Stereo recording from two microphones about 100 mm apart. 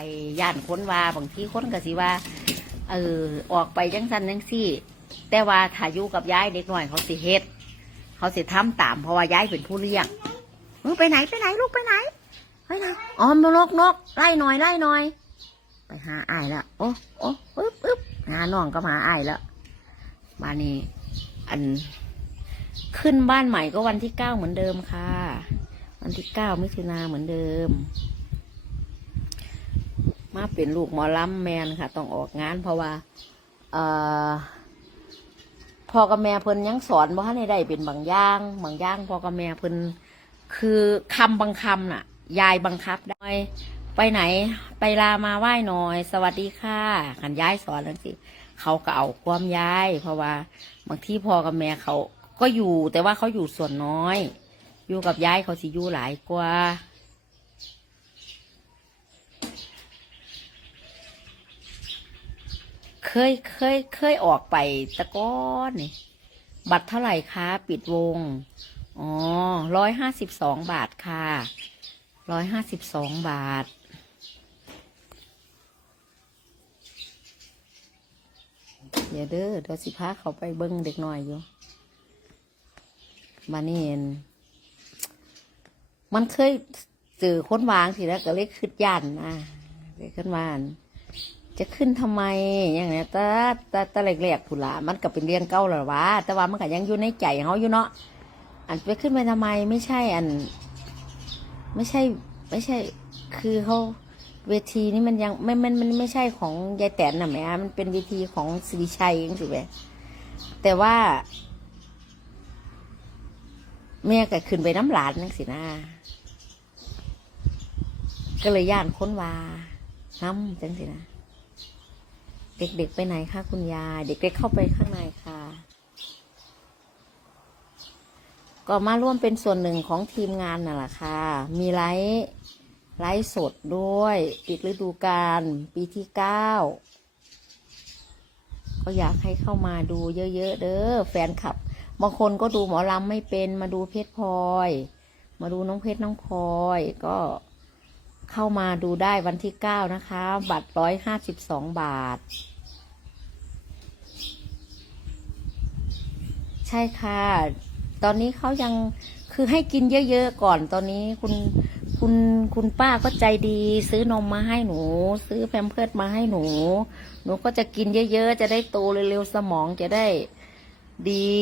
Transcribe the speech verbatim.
ไอ้ย่านคนว่าบางทีคนก็สิว่าเออออกไปจังสันจังซี่แต่ว่าถ้าอยู่กับยายเด็กน้อยเขาสิเฮ็ดเขาสิทำตามเพราะว่ายายเป็นผู้เลี้ยงมึงไปไหนไปไหนลูกไปไหนไปไหนอ๋อมนกนกไล่หน่อยไล่หน่อยไปหาอ้ายแล้วโอ้โอ้อึ๊บอึ๊บหาน้องก็หาอ้ายแล้วมานี่อันขึ้นบ้านใหม่ก็วันที่เก้าเหมือนเดิมค่ะวันที่เก้ามิถุนาเหมือนเดิมมาเป็นลูกหมอลำแมนค่ะต้องออกงานเพราะว่าเอ่อพ่อกับแม่เพิ่นยังสอนว่าให้ได้เป็นบางอย่างบางอย่างพ่อกับแม่เพิ่นคือคำบางคำน่ะยายบังคับได้ไปไหนไปลามาไหว้หน่อยสวัสดีค่ะขันยายสอนแล้วสิเขาก็เอาความยายเพราะว่าบางที่พ่อกับแม่เขาก็อยู่แต่ว่าเขาอยู่ส่วนน้อยอยู่กับยายเขาสิอยู่หลายกว่าเคยเคยเคยออกไปตะก้อนนี่บัตรเท่าไหร่คะปิดวงอ๋อร้อยห้าสิบสองบาทค่ะร้อยห้าสิบสองบาทเดี๋ยวเด้อเดี๋ยวสิพาเขาไปเบิ้งเด็กหน่อยอยู่มานี่เห็นมันเคยเจอคนวางทีแล้วก็เลยขึ้นยันนะเลยขึ้นวานจะขึ้นทำไมอย่างเนี้ยตาตาตาแหลกๆผุหลามันก็เป็นเรื่องเก่าหรอวะแต่ว่ามันก็ยังอยู่ในใจเขาอยู่เนาะอันไปขึ้นไปทำไมไม่ใช่อันไม่ใช่ไม่ใช่คือเขาเวทีนี้มันยังไม่มันมันไม่ใช่ของยายแตนนะแม่มันเป็นเวทีของสิริชัยเองสิแม่แต่ว่าแม่ก็ขึ้นไปน้ำหลานนั่งสินะก็เลยย่านค้นวาน้ำจังสินะเด็กๆไปไหนคะคุณยายเด็กๆเข้าไปข้างในค่ะก็มาร่วมเป็นส่วนหนึ่งของทีมงานน่ะล่ะค่ะมีไลฟ์ไลฟ์สดด้วยปิดฤดูกาลปีที่เก้าก็อยากให้เข้ามาดูเยอะๆเด้อแฟนคลับบางคนก็ดูหมอลำไม่เป็นมาดูเพชรพลอยมาดูน้องเพชรน้องพลอยก็เข้ามาดูได้วันที่เก้านะคะบัตรร้อยห้าสิบสองบาทใช่ค่ะตอนนี้เขายังคือให้กินเยอะๆก่อนตอนนี้คุณคุณคุณป้าก็ใจดีซื้อนมมาให้หนูซื้อแพมเพิร์สมาให้หนูหนูก็จะกินเยอะๆจะได้โตเร็วๆสมองจะได้ดี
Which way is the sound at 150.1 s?
Centre (ahead or behind).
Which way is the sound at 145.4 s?
15° left (ahead or behind).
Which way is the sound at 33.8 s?
45° right (ahead or behind).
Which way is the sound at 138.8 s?
Centre (ahead or behind).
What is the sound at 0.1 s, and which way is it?
Speech, 5° left (ahead or behind).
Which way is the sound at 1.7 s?
15° left (ahead or behind).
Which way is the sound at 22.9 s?
Centre (ahead or behind).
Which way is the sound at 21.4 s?
5° right (ahead or behind).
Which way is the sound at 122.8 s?
Centre (ahead or behind).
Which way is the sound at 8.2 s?
20° left (ahead or behind).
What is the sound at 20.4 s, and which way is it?
Speech, 20° left (ahead or behind).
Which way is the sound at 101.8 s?
Centre (ahead or behind).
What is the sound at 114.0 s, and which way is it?
A woman's voice, centre (ahead or behind).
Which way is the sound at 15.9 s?
30° left (ahead or behind).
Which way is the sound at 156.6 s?
Centre (ahead or behind).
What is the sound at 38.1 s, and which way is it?
Speech, centre (ahead or behind).